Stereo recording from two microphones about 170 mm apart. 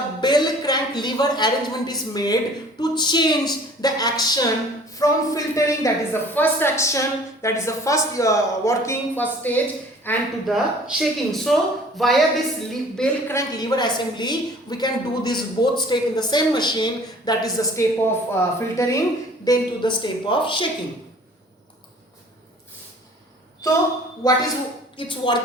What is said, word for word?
bell crank lever arrangement is made to change the action from filtering, that is the first action, that is the first uh, working first stage, and to the shaking. So via this bell crank lever assembly we can do this both step in the same machine, that is the step of uh, filtering, then to the step of shaking. So what is its working?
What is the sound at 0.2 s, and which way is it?
A woman's voice, 25° left (ahead or behind).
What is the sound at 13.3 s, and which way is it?
A woman's voice, 25° left (ahead or behind).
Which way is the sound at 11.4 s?
Centre (ahead or behind).